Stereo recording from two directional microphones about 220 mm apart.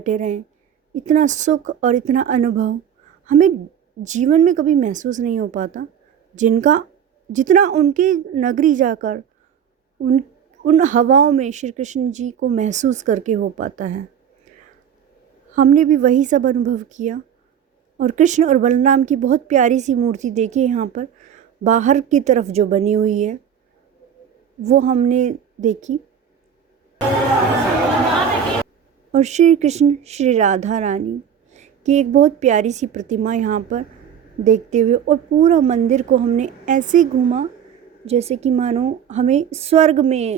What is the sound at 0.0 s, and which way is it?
A woman's voice, 35° right (ahead or behind).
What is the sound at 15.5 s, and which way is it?
A woman's voice, 35° right (ahead or behind).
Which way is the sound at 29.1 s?
30° right (ahead or behind).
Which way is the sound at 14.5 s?
35° right (ahead or behind).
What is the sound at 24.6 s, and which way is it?
A woman's voice, 30° right (ahead or behind).